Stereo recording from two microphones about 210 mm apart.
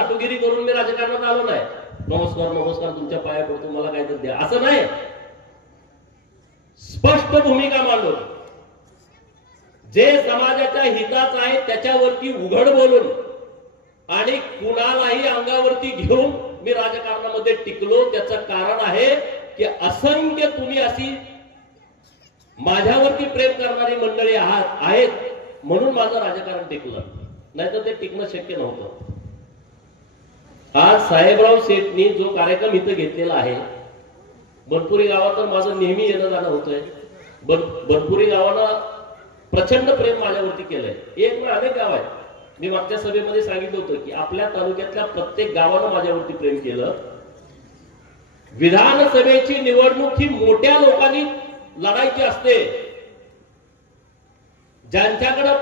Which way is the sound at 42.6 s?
45° left (ahead or behind).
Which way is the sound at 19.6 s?
45° left (ahead or behind).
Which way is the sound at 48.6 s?
45° left (ahead or behind).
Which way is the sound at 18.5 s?
45° left (ahead or behind).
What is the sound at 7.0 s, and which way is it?
A man's voice, 45° left (ahead or behind).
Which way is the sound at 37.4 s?
45° left (ahead or behind).